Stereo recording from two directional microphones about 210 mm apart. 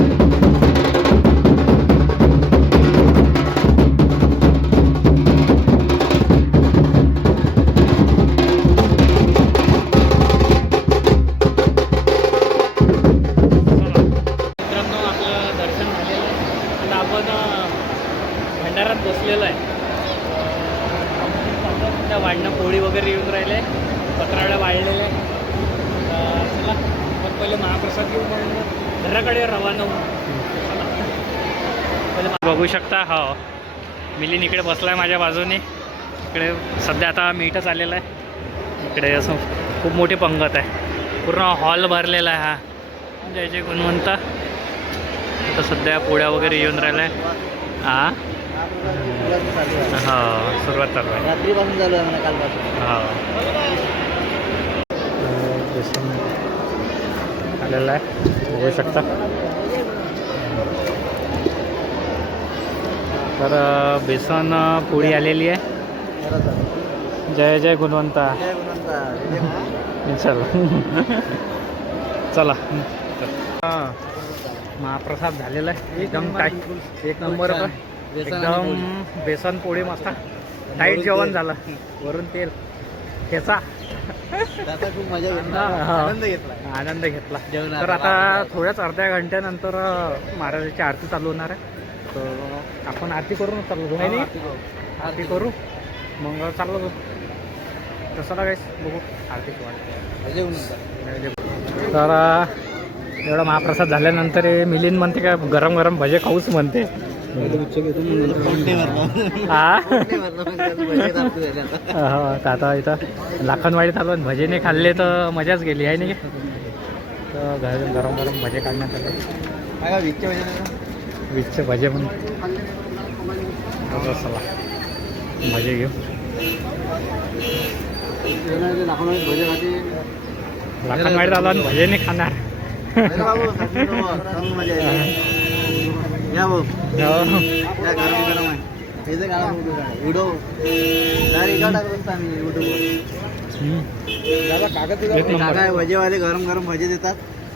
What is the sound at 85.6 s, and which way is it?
Speech, 10° left (ahead or behind).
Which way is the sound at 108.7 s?
40° right (ahead or behind).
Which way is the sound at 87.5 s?
25° left (ahead or behind).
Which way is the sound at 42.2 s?
5° left (ahead or behind).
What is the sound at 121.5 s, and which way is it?
Speech, 20° right (ahead or behind).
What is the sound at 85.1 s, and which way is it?
Speech, 20° left (ahead or behind).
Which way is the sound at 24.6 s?
10° left (ahead or behind).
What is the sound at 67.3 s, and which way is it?
Speech, 20° right (ahead or behind).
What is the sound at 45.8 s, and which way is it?
Speech, 5° left (ahead or behind).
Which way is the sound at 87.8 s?
5° left (ahead or behind).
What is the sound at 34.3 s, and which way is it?
Speech, 10° right (ahead or behind).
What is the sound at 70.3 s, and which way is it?
Speech, 20° right (ahead or behind).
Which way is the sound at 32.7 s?
10° right (ahead or behind).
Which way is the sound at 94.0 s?
10° left (ahead or behind).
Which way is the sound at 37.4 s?
15° left (ahead or behind).